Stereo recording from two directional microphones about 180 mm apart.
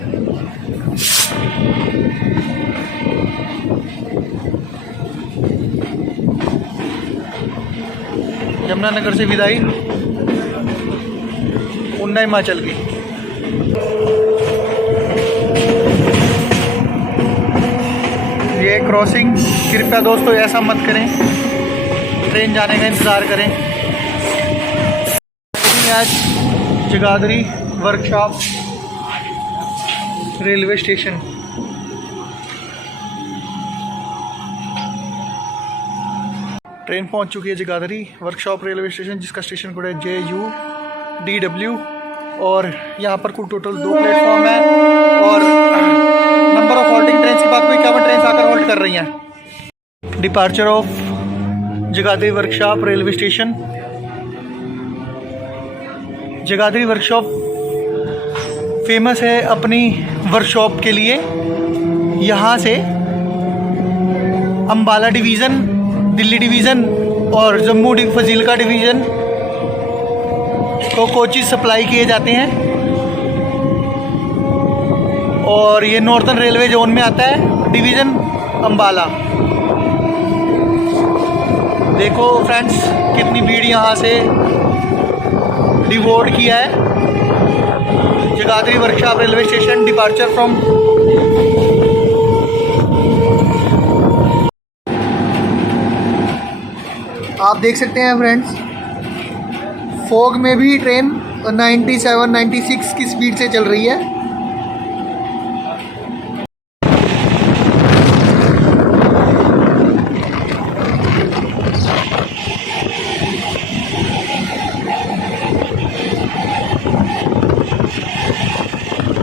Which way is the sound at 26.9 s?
Centre (ahead or behind).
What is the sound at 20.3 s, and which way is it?
Speech, 5° left (ahead or behind).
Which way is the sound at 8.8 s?
Centre (ahead or behind).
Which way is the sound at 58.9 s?
Centre (ahead or behind).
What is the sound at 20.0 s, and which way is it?
Speech, 15° right (ahead or behind).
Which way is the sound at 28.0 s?
20° left (ahead or behind).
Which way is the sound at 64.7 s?
Centre (ahead or behind).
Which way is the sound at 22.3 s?
5° left (ahead or behind).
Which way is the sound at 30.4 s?
25° left (ahead or behind).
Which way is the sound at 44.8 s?
10° left (ahead or behind).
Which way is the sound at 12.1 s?
5° left (ahead or behind).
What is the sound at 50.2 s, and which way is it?
A man's voice, 10° left (ahead or behind).